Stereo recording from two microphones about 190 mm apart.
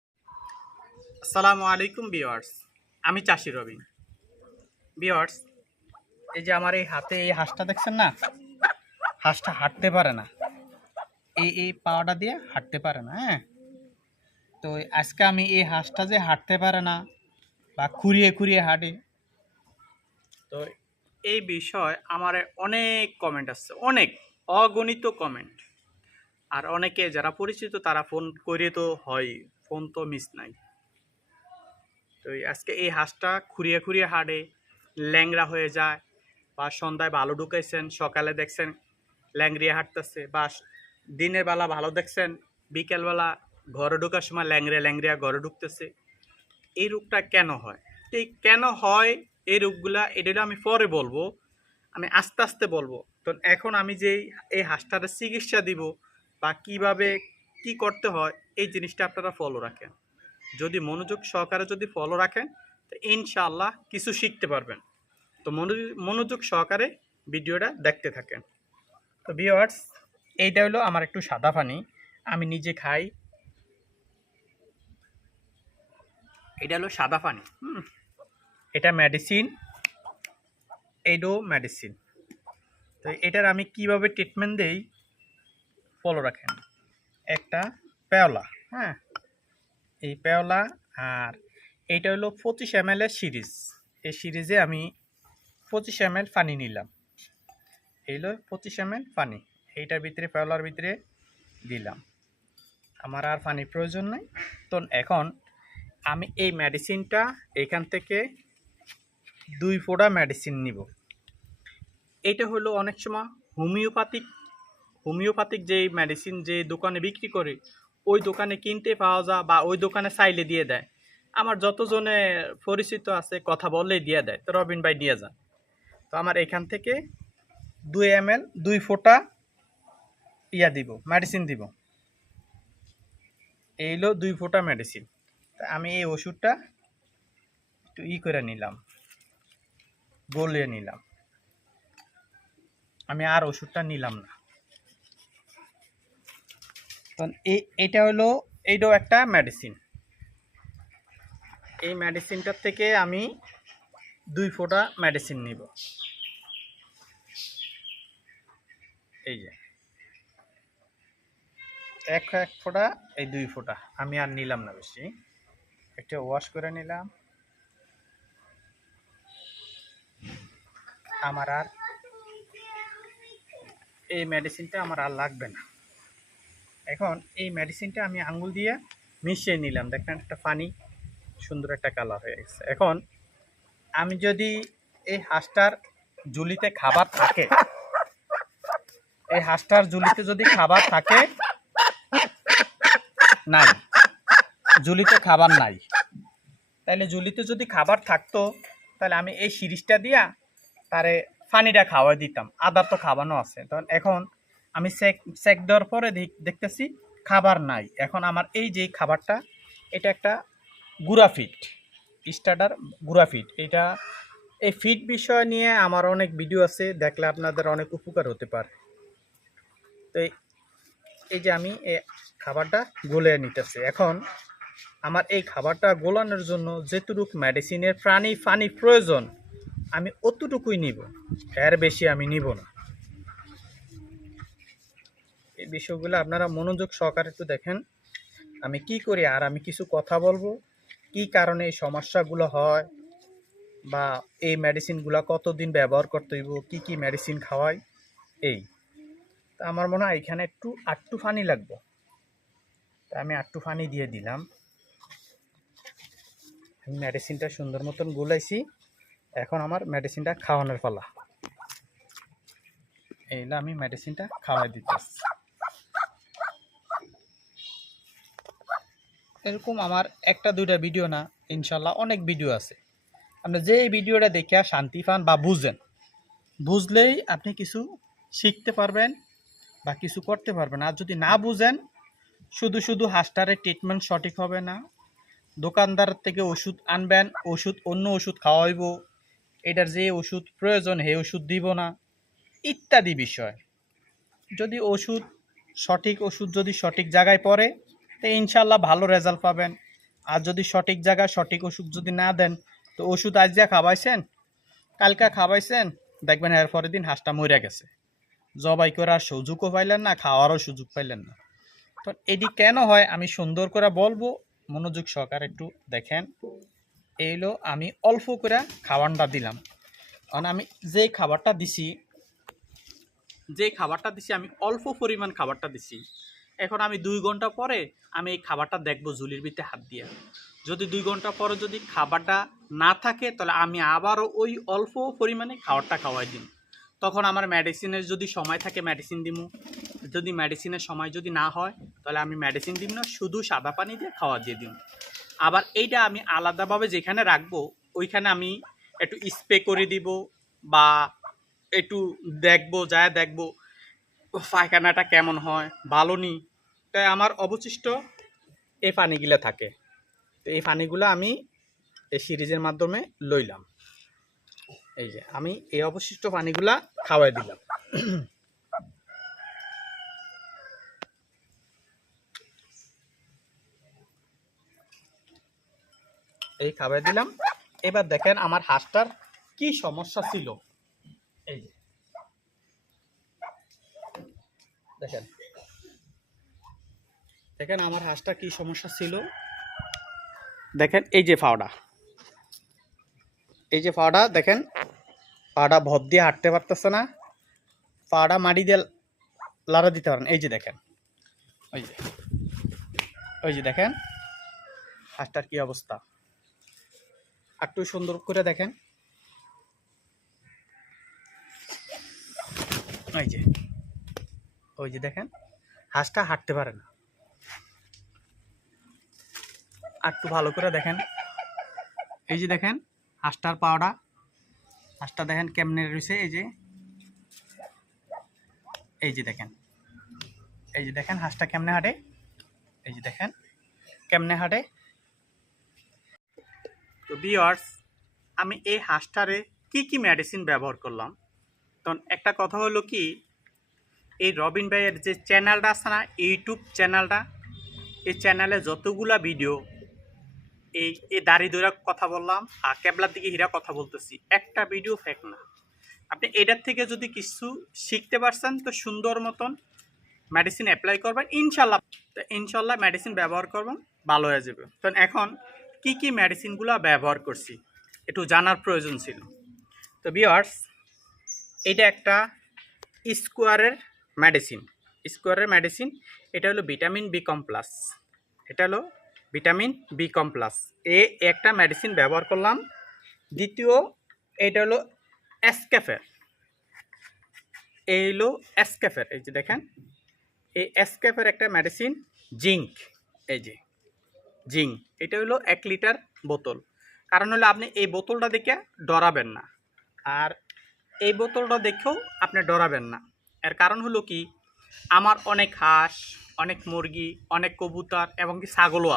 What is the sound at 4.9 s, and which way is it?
Speech, centre (ahead or behind).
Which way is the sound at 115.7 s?
5° right (ahead or behind).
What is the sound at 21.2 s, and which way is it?
Speech, 5° left (ahead or behind).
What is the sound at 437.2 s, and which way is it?
Speech, 5° left (ahead or behind).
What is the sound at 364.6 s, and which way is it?
Speech, 20° left (ahead or behind).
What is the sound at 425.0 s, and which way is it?
Speech, 10° left (ahead or behind).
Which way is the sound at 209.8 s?
10° left (ahead or behind).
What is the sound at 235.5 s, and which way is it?
Speech, 10° left (ahead or behind).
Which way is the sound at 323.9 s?
Centre (ahead or behind).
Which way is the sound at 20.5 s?
15° left (ahead or behind).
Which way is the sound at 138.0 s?
Centre (ahead or behind).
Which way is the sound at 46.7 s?
5° left (ahead or behind).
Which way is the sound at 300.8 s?
15° left (ahead or behind).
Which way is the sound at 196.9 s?
30° left (ahead or behind).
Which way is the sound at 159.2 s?
Centre (ahead or behind).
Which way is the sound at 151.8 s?
10° right (ahead or behind).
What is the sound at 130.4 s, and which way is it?
Speech, centre (ahead or behind).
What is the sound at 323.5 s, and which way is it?
Speech, centre (ahead or behind).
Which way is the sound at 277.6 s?
20° left (ahead or behind).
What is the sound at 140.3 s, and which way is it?
Speech, centre (ahead or behind).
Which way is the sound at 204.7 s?
5° left (ahead or behind).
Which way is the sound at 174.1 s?
5° right (ahead or behind).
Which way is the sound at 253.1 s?
10° left (ahead or behind).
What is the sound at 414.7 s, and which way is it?
Speech, 15° left (ahead or behind).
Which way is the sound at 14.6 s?
20° left (ahead or behind).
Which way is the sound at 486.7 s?
Centre (ahead or behind).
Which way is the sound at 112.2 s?
5° right (ahead or behind).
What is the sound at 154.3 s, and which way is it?
Speech, centre (ahead or behind).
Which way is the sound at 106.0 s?
5° right (ahead or behind).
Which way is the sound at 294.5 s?
10° left (ahead or behind).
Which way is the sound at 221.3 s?
15° left (ahead or behind).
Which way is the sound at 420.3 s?
15° left (ahead or behind).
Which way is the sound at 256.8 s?
10° left (ahead or behind).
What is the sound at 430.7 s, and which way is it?
Speech, 15° left (ahead or behind).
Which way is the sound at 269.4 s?
20° left (ahead or behind).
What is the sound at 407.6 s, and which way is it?
Speech, 20° left (ahead or behind).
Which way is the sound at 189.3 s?
10° left (ahead or behind).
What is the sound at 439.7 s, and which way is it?
Speech, 5° left (ahead or behind).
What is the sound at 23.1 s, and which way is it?
Speech, 5° left (ahead or behind).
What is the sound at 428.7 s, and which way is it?
Speech, 10° left (ahead or behind).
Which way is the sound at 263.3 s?
20° left (ahead or behind).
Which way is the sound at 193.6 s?
Centre (ahead or behind).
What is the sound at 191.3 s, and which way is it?
Dog, 10° right (ahead or behind).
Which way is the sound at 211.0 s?
30° left (ahead or behind).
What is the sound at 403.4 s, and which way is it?
Speech, 25° left (ahead or behind).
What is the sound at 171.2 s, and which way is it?
Speech, centre (ahead or behind).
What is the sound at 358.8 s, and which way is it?
Speech, 15° left (ahead or behind).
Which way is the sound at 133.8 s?
Centre (ahead or behind).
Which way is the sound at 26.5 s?
5° left (ahead or behind).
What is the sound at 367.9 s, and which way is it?
Throat clearing, 20° left (ahead or behind).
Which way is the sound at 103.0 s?
5° left (ahead or behind).